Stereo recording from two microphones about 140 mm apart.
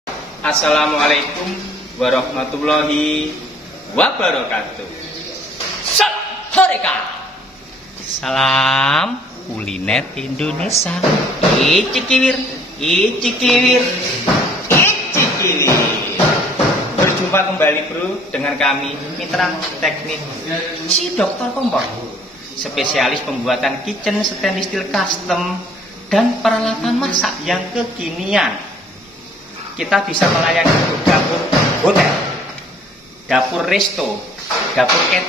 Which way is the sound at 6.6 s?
10° left (ahead or behind).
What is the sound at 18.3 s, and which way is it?
A man's voice, 5° left (ahead or behind).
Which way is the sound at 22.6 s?
Centre (ahead or behind).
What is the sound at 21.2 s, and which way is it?
A man's voice, 5° left (ahead or behind).